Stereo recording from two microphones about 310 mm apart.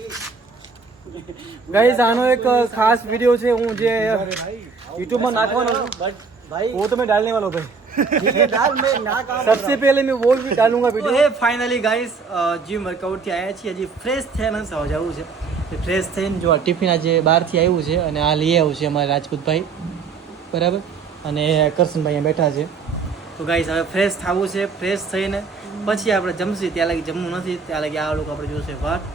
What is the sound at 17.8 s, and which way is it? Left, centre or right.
Speech, centre.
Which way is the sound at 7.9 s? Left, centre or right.
Right.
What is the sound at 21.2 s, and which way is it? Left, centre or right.
Speech, centre.